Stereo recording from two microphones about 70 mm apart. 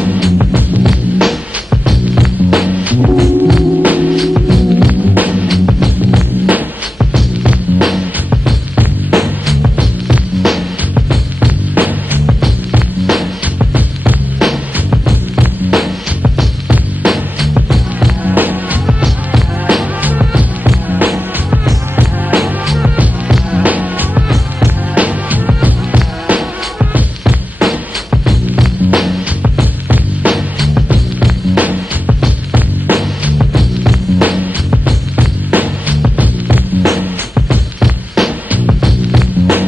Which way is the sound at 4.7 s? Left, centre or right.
Right.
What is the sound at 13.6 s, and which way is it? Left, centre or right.
Music, right.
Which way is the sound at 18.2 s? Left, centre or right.
Right.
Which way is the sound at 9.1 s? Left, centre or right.
Centre.